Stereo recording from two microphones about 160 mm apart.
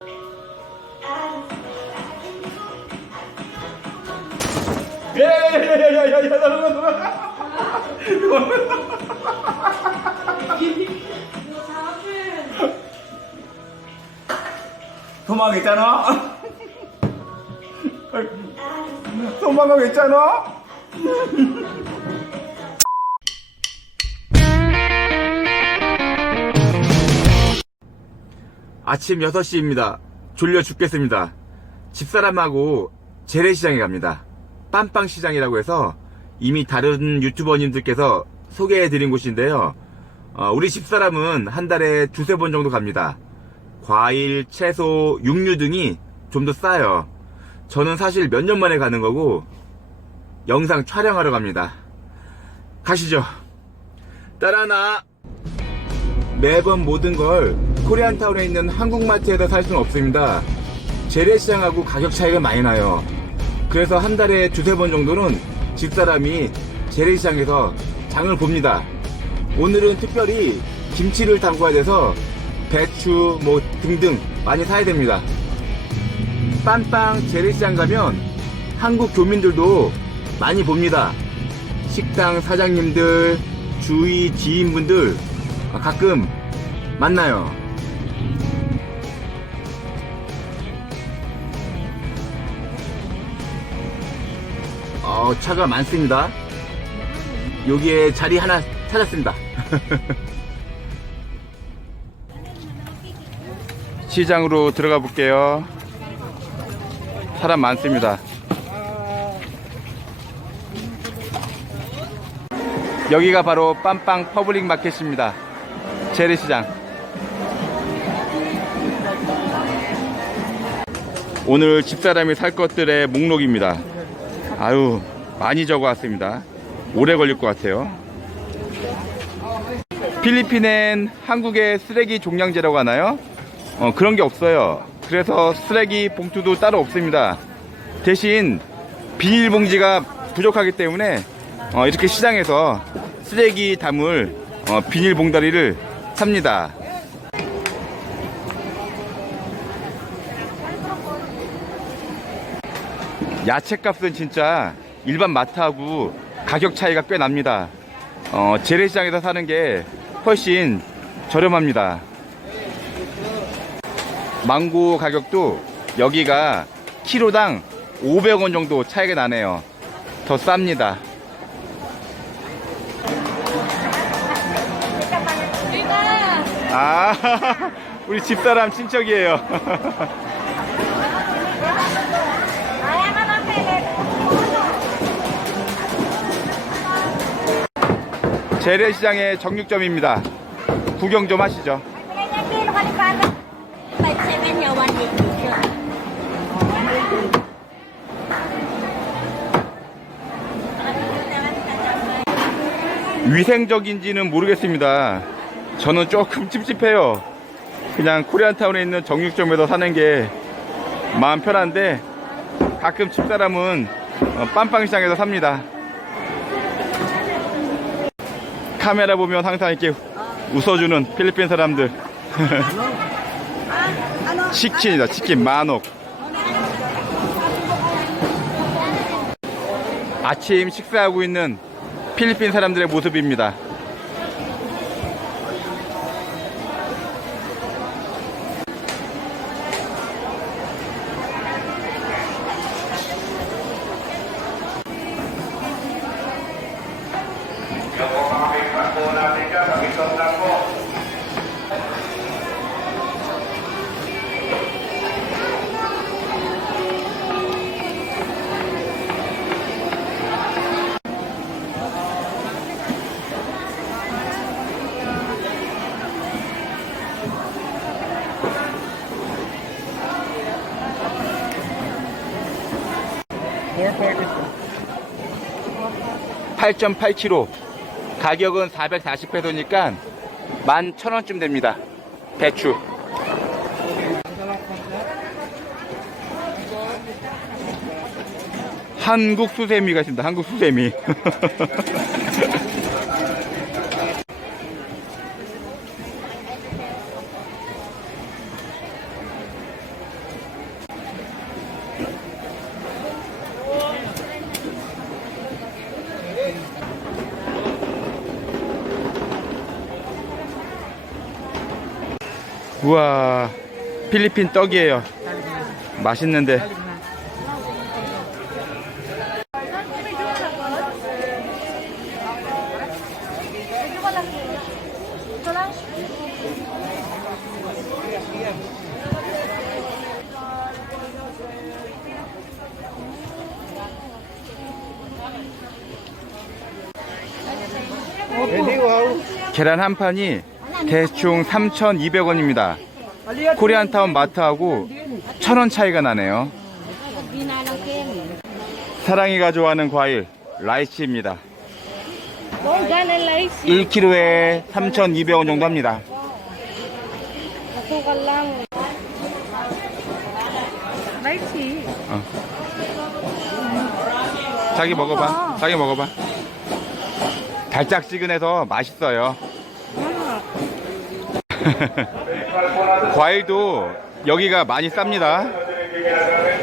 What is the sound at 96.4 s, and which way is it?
Music, centre (ahead or behind).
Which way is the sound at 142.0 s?
Centre (ahead or behind).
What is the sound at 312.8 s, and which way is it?
Speech, 5° left (ahead or behind).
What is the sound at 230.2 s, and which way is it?
A man's voice, centre (ahead or behind).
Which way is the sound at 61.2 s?
25° right (ahead or behind).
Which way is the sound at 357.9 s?
45° right (ahead or behind).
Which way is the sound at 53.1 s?
20° right (ahead or behind).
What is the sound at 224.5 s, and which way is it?
A man's voice, centre (ahead or behind).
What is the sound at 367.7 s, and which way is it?
A man's voice, 5° left (ahead or behind).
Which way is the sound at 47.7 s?
15° right (ahead or behind).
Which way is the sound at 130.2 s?
Centre (ahead or behind).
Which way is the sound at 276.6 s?
Centre (ahead or behind).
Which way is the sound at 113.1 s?
Centre (ahead or behind).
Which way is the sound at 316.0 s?
Centre (ahead or behind).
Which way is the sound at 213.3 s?
Centre (ahead or behind).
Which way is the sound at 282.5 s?
Centre (ahead or behind).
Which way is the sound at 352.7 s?
45° right (ahead or behind).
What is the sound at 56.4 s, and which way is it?
Speech, 30° right (ahead or behind).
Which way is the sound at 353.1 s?
45° right (ahead or behind).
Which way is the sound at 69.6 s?
25° right (ahead or behind).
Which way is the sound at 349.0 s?
Centre (ahead or behind).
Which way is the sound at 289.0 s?
Centre (ahead or behind).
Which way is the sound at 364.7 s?
Centre (ahead or behind).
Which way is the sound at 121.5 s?
Centre (ahead or behind).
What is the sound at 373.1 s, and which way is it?
A man's voice, centre (ahead or behind).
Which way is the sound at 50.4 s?
15° right (ahead or behind).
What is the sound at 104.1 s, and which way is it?
A man's voice, centre (ahead or behind).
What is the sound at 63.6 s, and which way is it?
Speech, 30° right (ahead or behind).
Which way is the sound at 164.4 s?
Centre (ahead or behind).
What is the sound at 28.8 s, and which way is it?
Speech, 15° right (ahead or behind).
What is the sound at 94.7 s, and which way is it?
Music, centre (ahead or behind).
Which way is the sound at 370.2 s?
Centre (ahead or behind).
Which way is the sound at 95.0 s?
20° right (ahead or behind).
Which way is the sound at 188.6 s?
Centre (ahead or behind).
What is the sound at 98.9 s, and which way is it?
Speech, 15° right (ahead or behind).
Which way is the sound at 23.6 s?
Centre (ahead or behind).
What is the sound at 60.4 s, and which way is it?
Music, centre (ahead or behind).